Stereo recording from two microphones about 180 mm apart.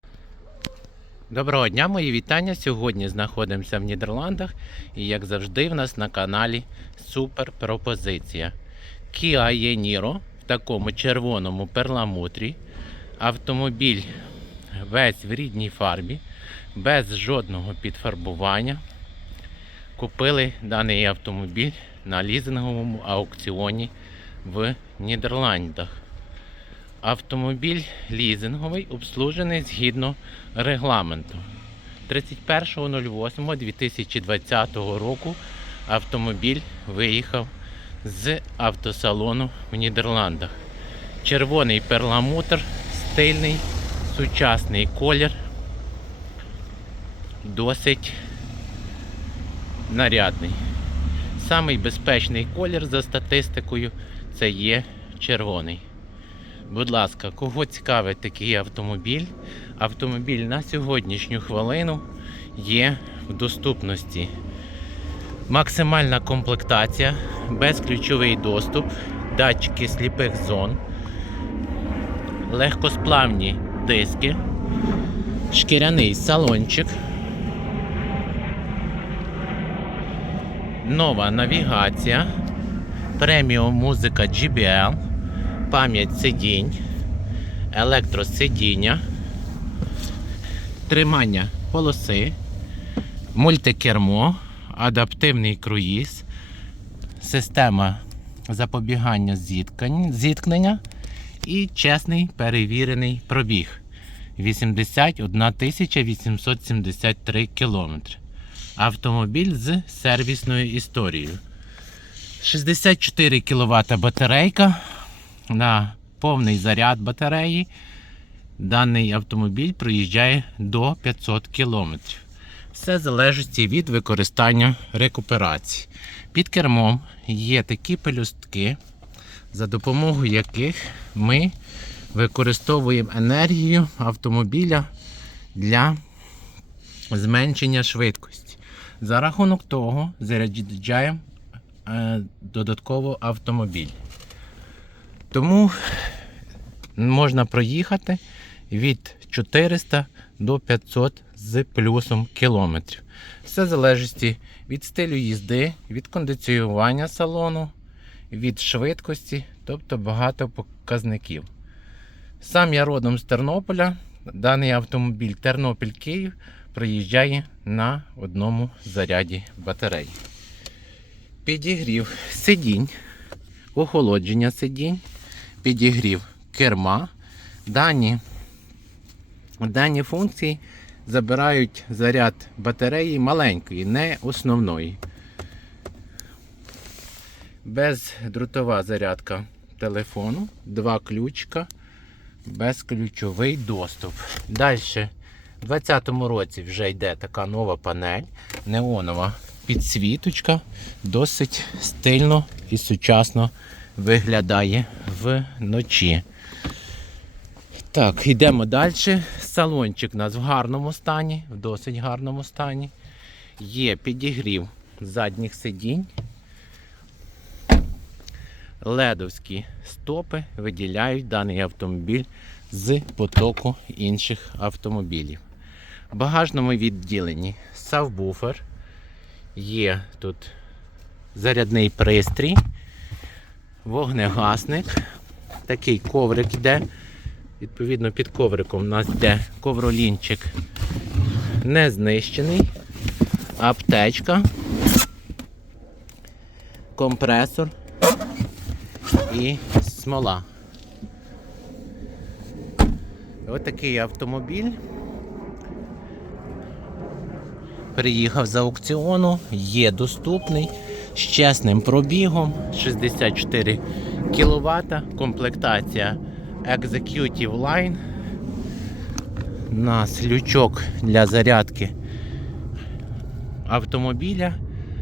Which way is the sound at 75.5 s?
40° right (ahead or behind).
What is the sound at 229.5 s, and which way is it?
Speech, 5° right (ahead or behind).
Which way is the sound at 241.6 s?
10° right (ahead or behind).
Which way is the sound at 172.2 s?
10° right (ahead or behind).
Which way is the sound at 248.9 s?
10° right (ahead or behind).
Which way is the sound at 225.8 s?
5° right (ahead or behind).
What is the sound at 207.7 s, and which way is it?
Speech, 50° right (ahead or behind).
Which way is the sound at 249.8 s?
20° right (ahead or behind).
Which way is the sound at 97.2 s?
10° right (ahead or behind).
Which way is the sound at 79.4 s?
40° right (ahead or behind).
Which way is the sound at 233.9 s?
5° right (ahead or behind).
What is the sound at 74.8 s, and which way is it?
Vehicle, 15° right (ahead or behind).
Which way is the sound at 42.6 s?
90° right.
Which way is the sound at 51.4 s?
5° right (ahead or behind).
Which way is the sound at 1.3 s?
Centre (ahead or behind).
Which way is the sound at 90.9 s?
15° left (ahead or behind).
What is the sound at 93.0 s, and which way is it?
Speech, 15° right (ahead or behind).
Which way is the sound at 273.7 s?
Centre (ahead or behind).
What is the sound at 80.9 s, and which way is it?
Speech, 5° right (ahead or behind).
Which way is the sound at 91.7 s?
15° left (ahead or behind).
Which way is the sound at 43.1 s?
15° right (ahead or behind).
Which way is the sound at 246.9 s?
10° left (ahead or behind).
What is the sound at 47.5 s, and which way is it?
Speech, 5° right (ahead or behind).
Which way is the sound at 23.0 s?
5° right (ahead or behind).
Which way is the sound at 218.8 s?
5° right (ahead or behind).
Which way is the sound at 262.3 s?
30° right (ahead or behind).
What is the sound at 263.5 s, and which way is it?
Speech, 20° right (ahead or behind).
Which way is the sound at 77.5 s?
35° right (ahead or behind).